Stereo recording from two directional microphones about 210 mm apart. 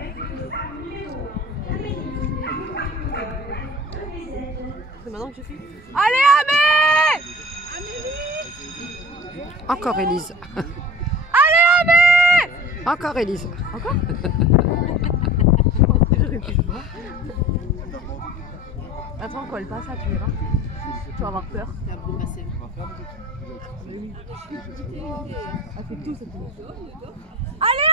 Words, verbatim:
C'est maintenant que je filme. Allez, Amé! Amélie! Encore Élise. Allez, Amé! Encore Élise. Encore? Attends, quand elle passe là, tu verras. Tu vas avoir peur. Tu vas beaucoup passer. Elle fait tout cette. Allez!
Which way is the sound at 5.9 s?
Centre (ahead or behind).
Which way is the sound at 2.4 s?
50° left (ahead or behind).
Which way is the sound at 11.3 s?
10° right (ahead or behind).